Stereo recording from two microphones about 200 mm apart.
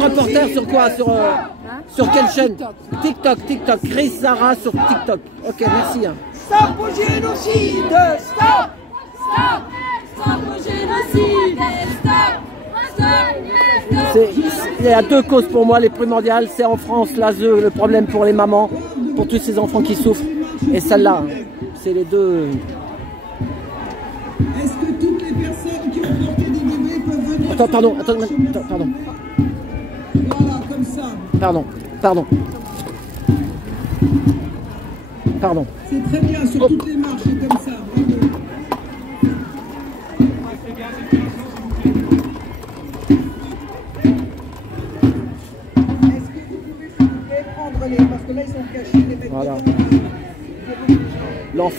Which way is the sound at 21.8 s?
30° right (ahead or behind).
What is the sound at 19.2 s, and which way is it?
A man's voice, 30° right (ahead or behind).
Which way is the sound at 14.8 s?
10° right (ahead or behind).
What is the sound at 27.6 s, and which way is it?
Speech, 25° right (ahead or behind).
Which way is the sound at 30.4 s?
25° right (ahead or behind).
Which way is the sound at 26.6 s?
15° right (ahead or behind).